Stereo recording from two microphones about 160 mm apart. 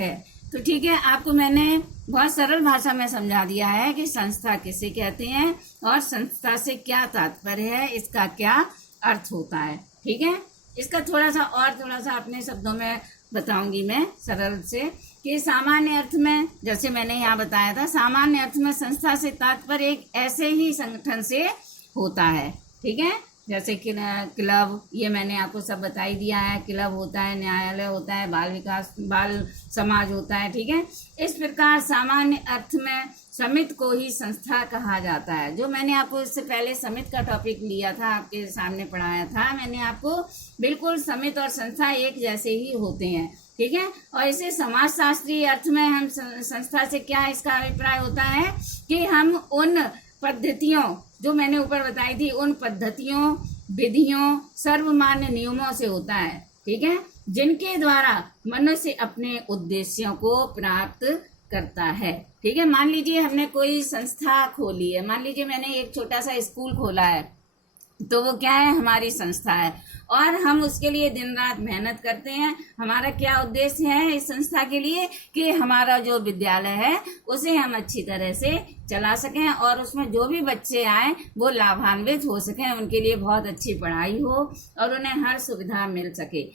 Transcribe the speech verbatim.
है। तो ठीक है, आपको मैंने बहुत सरल भाषा में समझा दिया है कि संस्था किसे कहते हैं और संस्था से क्या तात्पर्य है, इसका क्या अर्थ होता है। ठीक है, इसका थोड़ा सा और थोड़ा सा अपने शब्दों में बताऊंगी मैं सरल से कि सामान्य अर्थ में, जैसे मैंने यहाँ बताया था, सामान्य अर्थ में संस्था से तात्पर्य एक ऐसे ही संगठन से होता है। ठीक है, जैसे कि क्लब, ये मैंने आपको सब बता ही दिया है। क्लब होता है, न्यायालय होता है, बाल विकास बाल समाज होता है। ठीक है, इस प्रकार सामान्य अर्थ में समिति को ही संस्था कहा जाता है। जो मैंने आपको इससे पहले समिति का टॉपिक लिया था, आपके सामने पढ़ाया था मैंने आपको, बिल्कुल समिति और संस्था एक जैसे ही होते हैं। ठीक है, और इसे समाजशास्त्रीय अर्थ में हम संस्था से क्या इसका अभिप्राय होता है कि हम उन पद्धतियों जो मैंने ऊपर बताई थी, उन पद्धतियों, विधियों, सर्वमान्य नियमों से होता है। ठीक है, जिनके द्वारा मनुष्य अपने उद्देश्यों को प्राप्त करता है। ठीक है, मान लीजिए हमने कोई संस्था खोली है, मान लीजिए मैंने एक छोटा सा स्कूल खोला है, तो वो क्या है, हमारी संस्था है और हम उसके लिए दिन रात मेहनत करते हैं। हमारा क्या उद्देश्य है इस संस्था के लिए कि हमारा जो विद्यालय है उसे हम अच्छी तरह से चला सकें और उसमें जो भी बच्चे आए वो लाभान्वित हो सकें, उनके लिए बहुत अच्छी पढ़ाई हो और उन्हें हर सुविधा मिल सके।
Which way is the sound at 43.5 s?
65° right (ahead or behind).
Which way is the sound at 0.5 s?
60° right (ahead or behind).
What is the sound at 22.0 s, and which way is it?
Speech, 60° right (ahead or behind).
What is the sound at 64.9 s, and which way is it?
A woman's voice, 55° right (ahead or behind).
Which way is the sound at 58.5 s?
65° right (ahead or behind).